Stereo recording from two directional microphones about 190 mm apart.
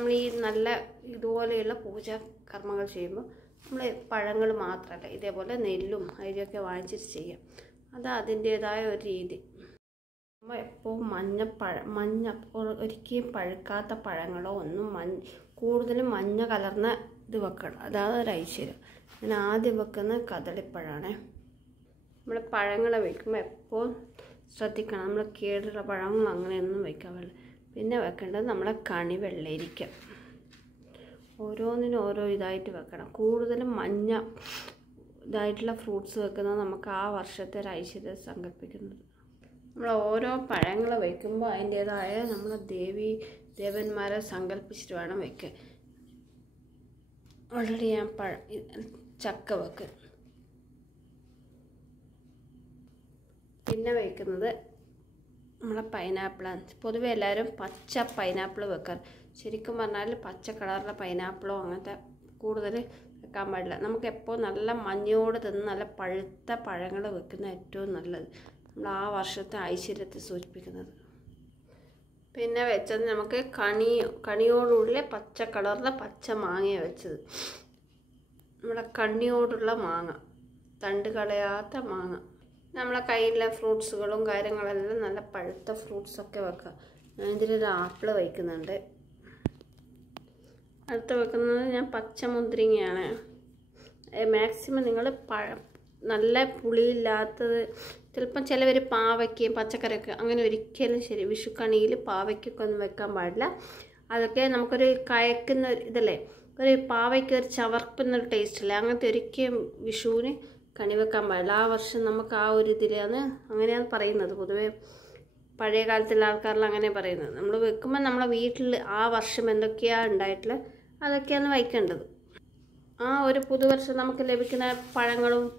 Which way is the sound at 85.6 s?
20° right (ahead or behind).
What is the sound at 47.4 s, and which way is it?
A woman's voice, centre (ahead or behind).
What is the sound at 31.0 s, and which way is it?
Speech, 5° right (ahead or behind).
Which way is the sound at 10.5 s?
15° right (ahead or behind).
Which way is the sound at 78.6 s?
10° right (ahead or behind).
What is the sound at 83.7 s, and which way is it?
A woman's voice, centre (ahead or behind).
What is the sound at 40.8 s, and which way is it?
A woman's voice, 15° right (ahead or behind).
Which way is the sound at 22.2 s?
Centre (ahead or behind).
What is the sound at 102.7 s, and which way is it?
A woman's voice, 15° right (ahead or behind).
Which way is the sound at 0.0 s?
5° right (ahead or behind).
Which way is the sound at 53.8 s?
15° left (ahead or behind).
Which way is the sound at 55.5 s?
10° right (ahead or behind).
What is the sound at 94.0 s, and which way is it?
A woman's voice, 10° right (ahead or behind).